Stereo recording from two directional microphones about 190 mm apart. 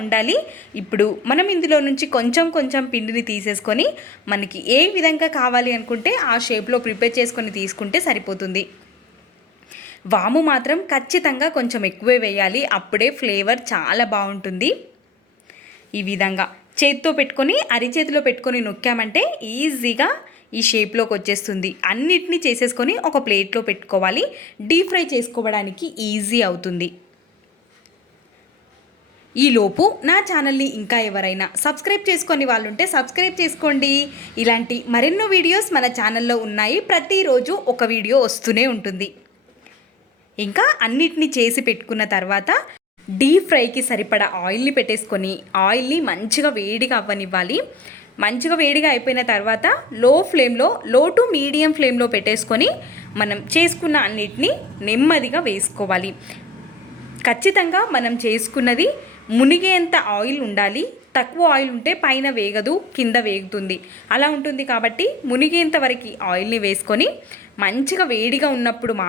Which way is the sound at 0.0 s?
10° left (ahead or behind).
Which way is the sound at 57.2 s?
10° left (ahead or behind).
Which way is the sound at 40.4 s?
10° left (ahead or behind).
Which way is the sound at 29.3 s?
15° left (ahead or behind).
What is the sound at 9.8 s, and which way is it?
A woman's voice, 15° left (ahead or behind).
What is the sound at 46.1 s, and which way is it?
A woman's voice, 15° left (ahead or behind).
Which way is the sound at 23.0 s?
15° left (ahead or behind).